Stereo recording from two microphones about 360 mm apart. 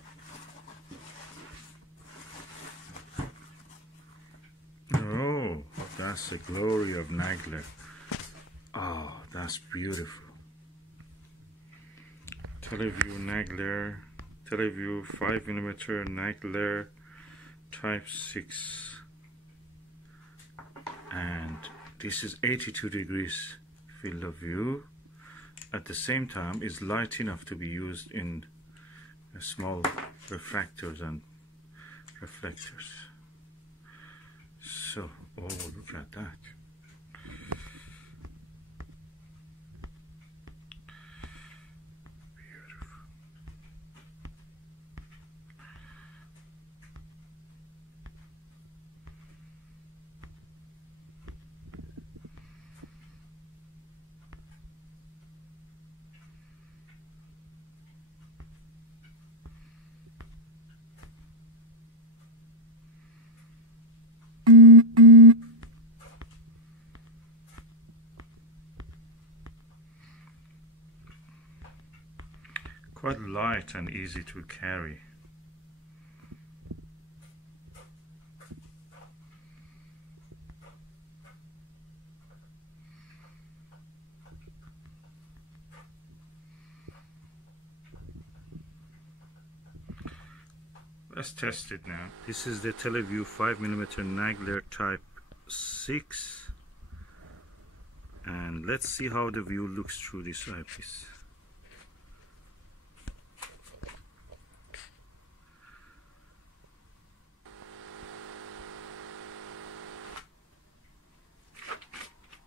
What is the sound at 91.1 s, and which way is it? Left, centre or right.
Speech, centre.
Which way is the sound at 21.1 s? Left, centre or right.
Centre.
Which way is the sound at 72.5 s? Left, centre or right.
Centre.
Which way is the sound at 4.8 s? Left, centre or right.
Centre.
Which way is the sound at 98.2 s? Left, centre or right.
Centre.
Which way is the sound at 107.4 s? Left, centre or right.
Right.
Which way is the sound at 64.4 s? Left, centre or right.
Right.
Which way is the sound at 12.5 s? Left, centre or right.
Centre.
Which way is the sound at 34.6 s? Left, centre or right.
Centre.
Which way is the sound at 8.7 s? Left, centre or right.
Centre.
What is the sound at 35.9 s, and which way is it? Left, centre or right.
Speech, centre.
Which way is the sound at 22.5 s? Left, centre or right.
Centre.